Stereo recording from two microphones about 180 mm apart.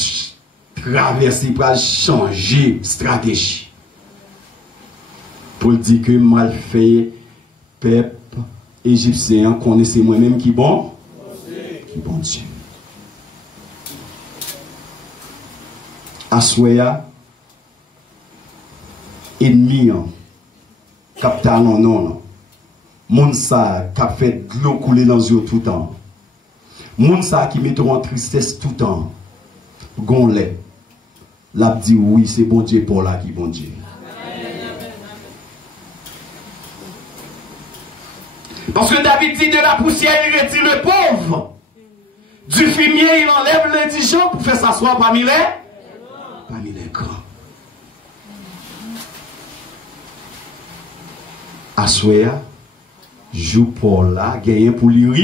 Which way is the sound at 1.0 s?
25° right (ahead or behind).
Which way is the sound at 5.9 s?
45° right (ahead or behind).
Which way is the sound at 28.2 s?
25° right (ahead or behind).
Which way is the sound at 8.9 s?
25° right (ahead or behind).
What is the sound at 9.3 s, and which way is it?
Speech, 45° right (ahead or behind).